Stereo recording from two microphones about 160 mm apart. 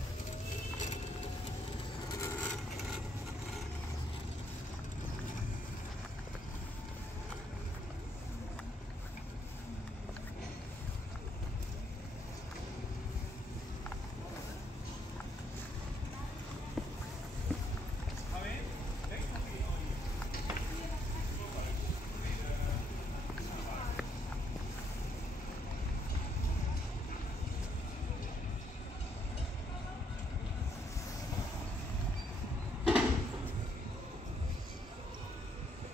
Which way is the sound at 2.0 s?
20° left (ahead or behind).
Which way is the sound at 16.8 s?
Centre (ahead or behind).